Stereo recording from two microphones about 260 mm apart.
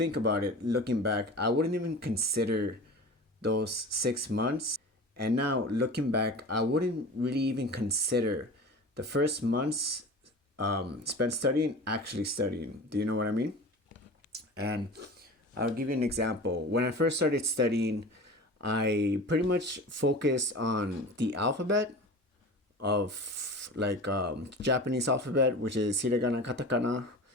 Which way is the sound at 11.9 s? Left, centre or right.
Right.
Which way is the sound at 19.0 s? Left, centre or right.
Right.